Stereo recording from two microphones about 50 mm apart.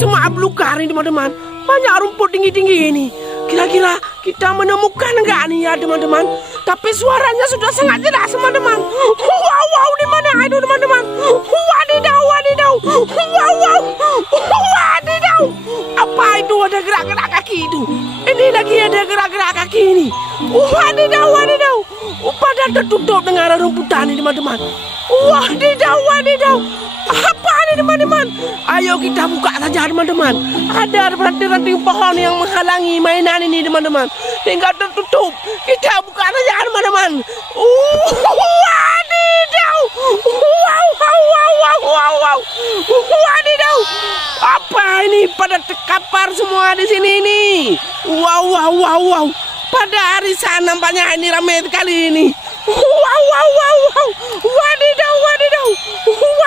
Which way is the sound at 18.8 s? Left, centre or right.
Centre.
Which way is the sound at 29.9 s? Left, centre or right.
Left.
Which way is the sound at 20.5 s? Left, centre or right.
Centre.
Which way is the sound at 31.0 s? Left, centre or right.
Centre.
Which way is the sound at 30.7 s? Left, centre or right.
Left.